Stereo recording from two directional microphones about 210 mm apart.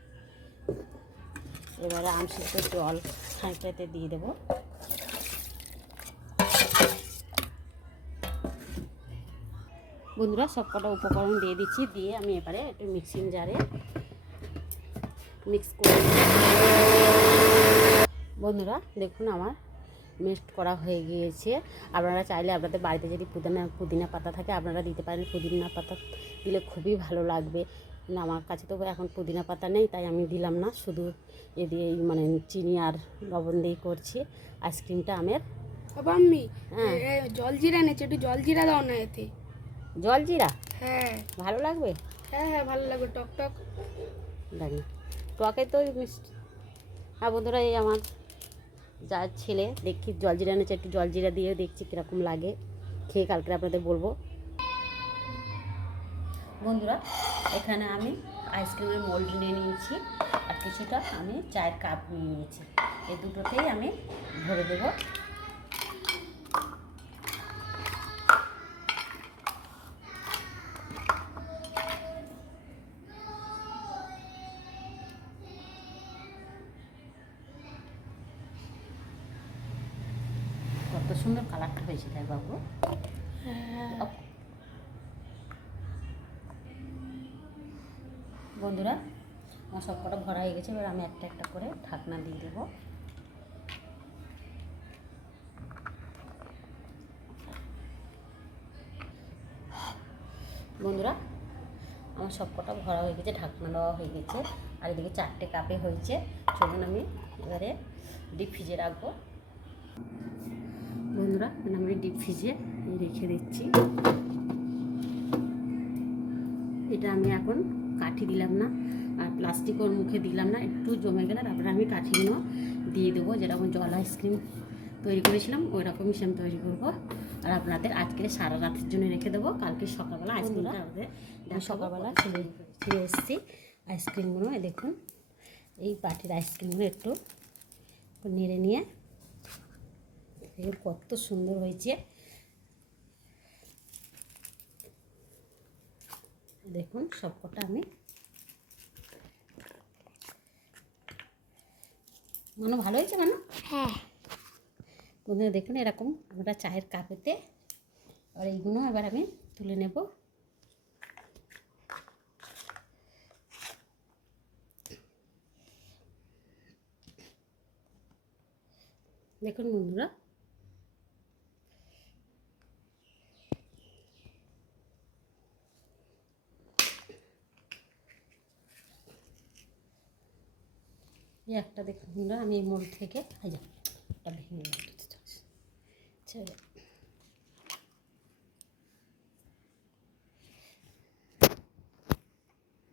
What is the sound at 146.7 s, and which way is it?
Speech, 50° right (ahead or behind).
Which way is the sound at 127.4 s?
45° left (ahead or behind).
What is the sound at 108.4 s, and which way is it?
A woman's voice, 30° right (ahead or behind).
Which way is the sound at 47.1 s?
10° right (ahead or behind).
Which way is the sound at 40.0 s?
10° right (ahead or behind).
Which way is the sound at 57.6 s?
35° right (ahead or behind).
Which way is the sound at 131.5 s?
25° right (ahead or behind).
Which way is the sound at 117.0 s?
40° left (ahead or behind).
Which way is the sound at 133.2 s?
45° right (ahead or behind).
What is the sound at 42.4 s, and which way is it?
Speech, 30° left (ahead or behind).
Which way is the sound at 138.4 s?
40° right (ahead or behind).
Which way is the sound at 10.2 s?
30° right (ahead or behind).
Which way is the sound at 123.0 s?
50° left (ahead or behind).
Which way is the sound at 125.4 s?
45° left (ahead or behind).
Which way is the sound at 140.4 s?
40° right (ahead or behind).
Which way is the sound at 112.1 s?
45° left (ahead or behind).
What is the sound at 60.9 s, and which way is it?
A woman's voice, 25° right (ahead or behind).